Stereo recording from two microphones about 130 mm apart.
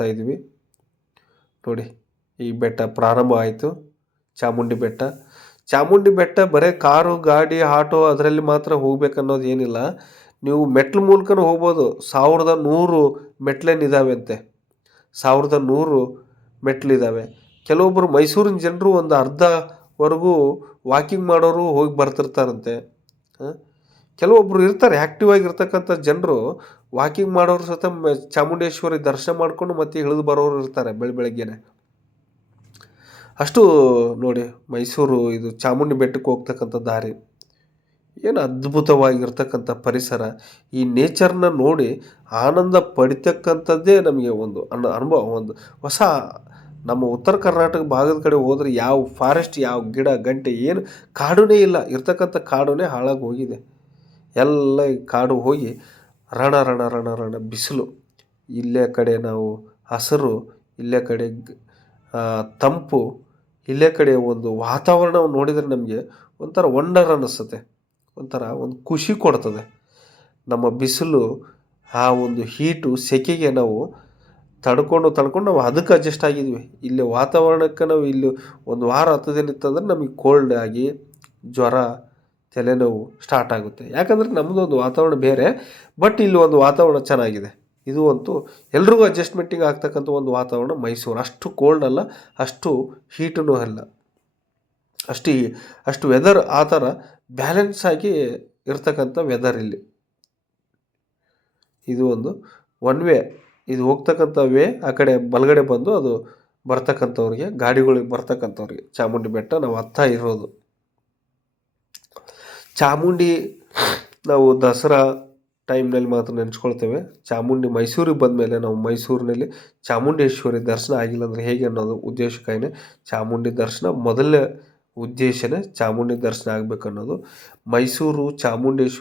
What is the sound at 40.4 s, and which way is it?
Speech, 40° right (ahead or behind).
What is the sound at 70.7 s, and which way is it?
Speech, 5° left (ahead or behind).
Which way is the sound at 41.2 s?
5° left (ahead or behind).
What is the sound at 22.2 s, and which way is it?
Speech, centre (ahead or behind).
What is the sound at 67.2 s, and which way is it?
Speech, 40° right (ahead or behind).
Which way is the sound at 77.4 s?
Centre (ahead or behind).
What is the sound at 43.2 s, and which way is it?
Speech, centre (ahead or behind).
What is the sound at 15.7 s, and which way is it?
A man's voice, 5° left (ahead or behind).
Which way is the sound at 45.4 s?
40° right (ahead or behind).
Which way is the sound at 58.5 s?
40° right (ahead or behind).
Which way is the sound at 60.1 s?
5° left (ahead or behind).